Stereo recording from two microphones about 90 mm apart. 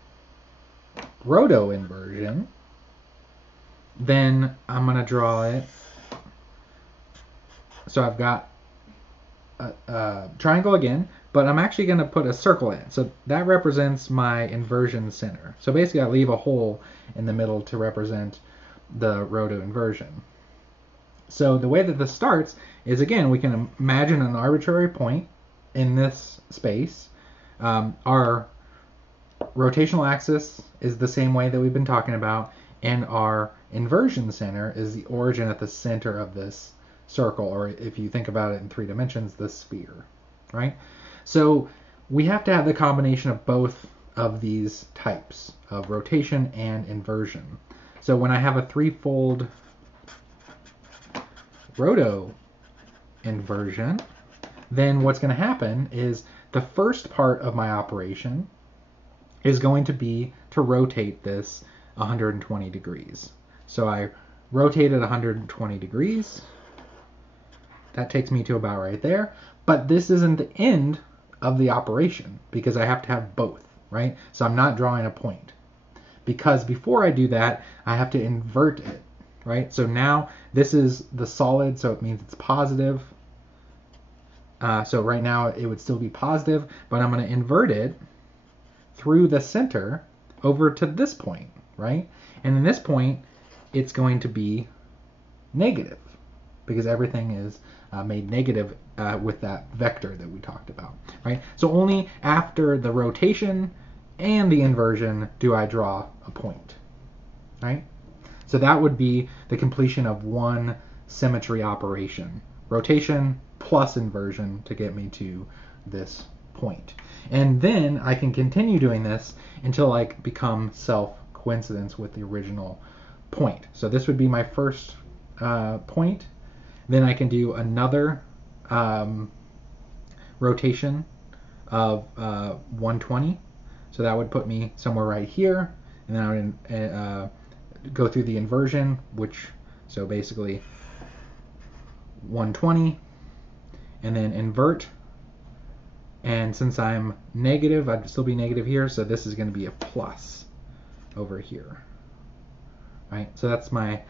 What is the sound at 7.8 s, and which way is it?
Speech, 20° right (ahead or behind).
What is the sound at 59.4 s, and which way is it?
Speech, 20° right (ahead or behind).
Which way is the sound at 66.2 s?
20° right (ahead or behind).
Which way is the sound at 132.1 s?
20° right (ahead or behind).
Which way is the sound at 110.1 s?
25° right (ahead or behind).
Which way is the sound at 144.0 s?
20° right (ahead or behind).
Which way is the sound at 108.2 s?
25° right (ahead or behind).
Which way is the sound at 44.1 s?
25° right (ahead or behind).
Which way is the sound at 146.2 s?
20° right (ahead or behind).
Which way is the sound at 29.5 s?
25° right (ahead or behind).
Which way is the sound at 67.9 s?
20° right (ahead or behind).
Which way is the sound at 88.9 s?
25° right (ahead or behind).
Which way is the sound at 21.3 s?
25° right (ahead or behind).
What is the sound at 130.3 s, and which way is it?
Speech, 20° right (ahead or behind).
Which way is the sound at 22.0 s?
20° right (ahead or behind).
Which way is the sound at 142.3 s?
20° right (ahead or behind).